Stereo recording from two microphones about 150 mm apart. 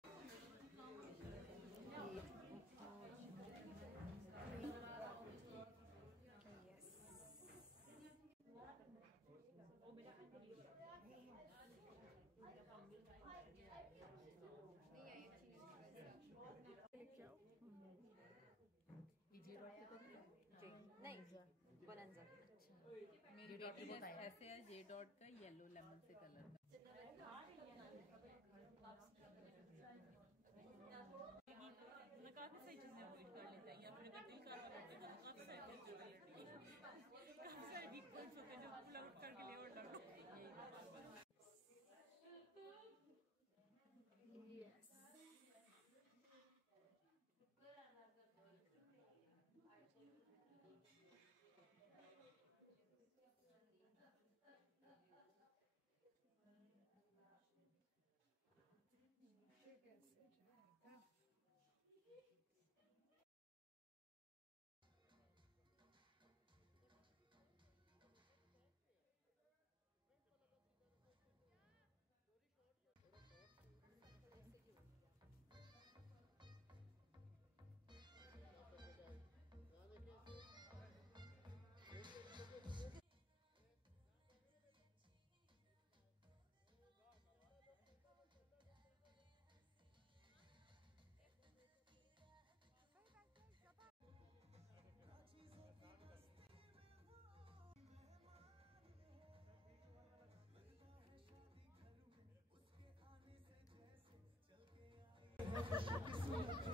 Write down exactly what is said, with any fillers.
Yes. Zero नहीं बोनंजा। मेरी बेटी ने ऐसे है जे डॉट का येलो लेमन से कलर का। काफी सही चीजें अवॉइड कर लेते हैं या फिर अगर दिल कर लेते हैं काफी सारी काफी सारे वीक पॉइंट्स होते हैं जो पुल आउट करके ले और यस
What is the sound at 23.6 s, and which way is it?
Speech, 90° left.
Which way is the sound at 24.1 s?
45° left (ahead or behind).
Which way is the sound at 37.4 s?
90° right.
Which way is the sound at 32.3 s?
80° right.